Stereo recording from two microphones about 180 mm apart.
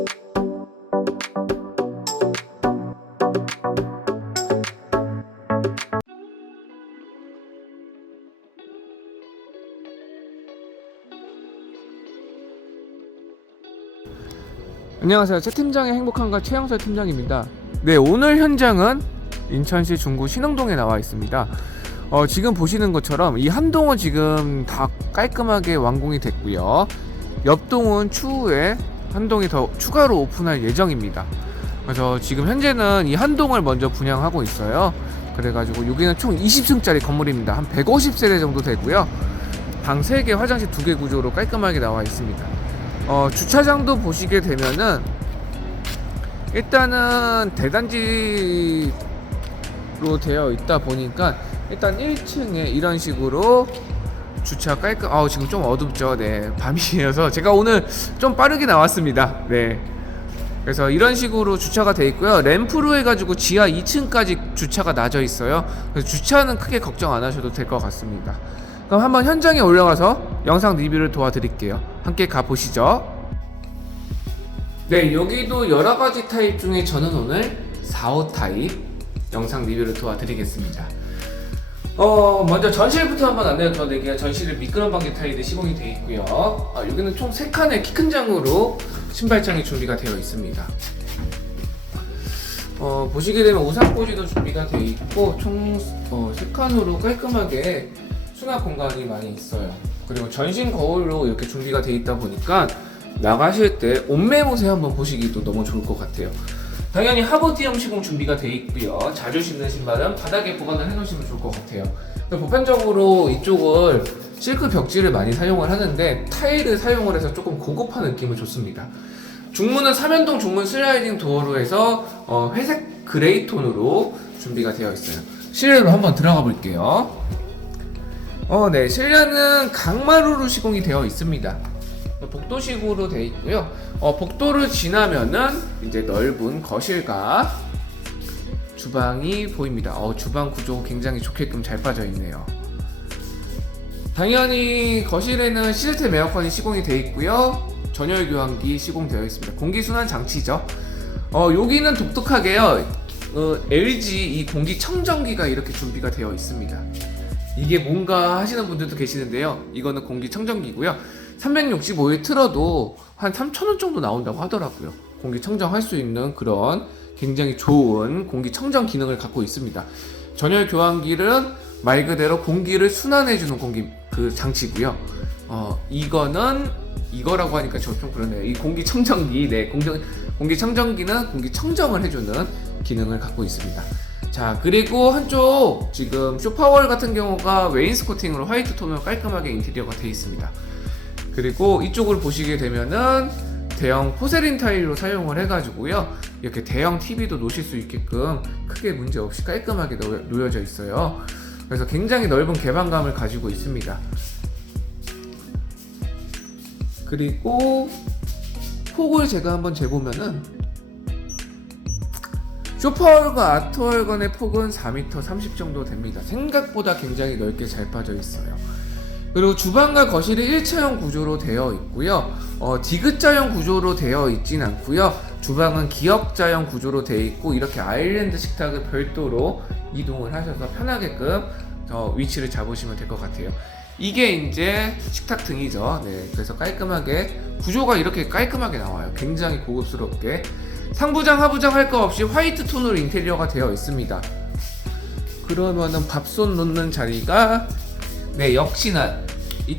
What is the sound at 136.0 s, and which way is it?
Speech, 10° left (ahead or behind).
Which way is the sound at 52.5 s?
30° left (ahead or behind).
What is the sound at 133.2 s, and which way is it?
Speech, centre (ahead or behind).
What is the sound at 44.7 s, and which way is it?
Speech, 15° left (ahead or behind).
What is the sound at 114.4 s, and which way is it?
Speech, 20° left (ahead or behind).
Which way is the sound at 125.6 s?
20° left (ahead or behind).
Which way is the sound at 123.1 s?
10° left (ahead or behind).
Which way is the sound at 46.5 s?
10° left (ahead or behind).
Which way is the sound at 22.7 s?
15° left (ahead or behind).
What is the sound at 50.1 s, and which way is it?
Speech, 30° left (ahead or behind).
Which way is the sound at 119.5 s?
5° right (ahead or behind).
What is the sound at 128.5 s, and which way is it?
Speech, 10° left (ahead or behind).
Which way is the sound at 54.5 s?
5° left (ahead or behind).